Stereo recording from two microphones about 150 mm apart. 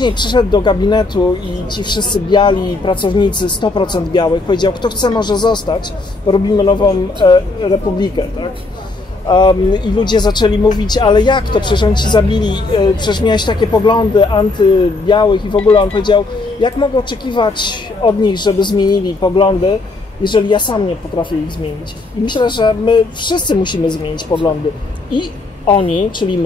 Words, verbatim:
Przyszedł do gabinetu i ci wszyscy biali pracownicy, sto procent białych, powiedział, kto chce może zostać, bo robimy nową e, republikę, tak? Um, I ludzie zaczęli mówić, ale jak to, przecież oni ci zabili, e, przecież miałeś takie poglądy antybiałych i w ogóle on powiedział, jak mogę oczekiwać od nich, żeby zmienili poglądy, jeżeli ja sam nie potrafię ich zmienić. I myślę, że my wszyscy musimy zmienić poglądy. I oni, czyli my,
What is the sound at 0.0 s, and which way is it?
Speech, 30° left (ahead or behind).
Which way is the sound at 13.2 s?
30° left (ahead or behind).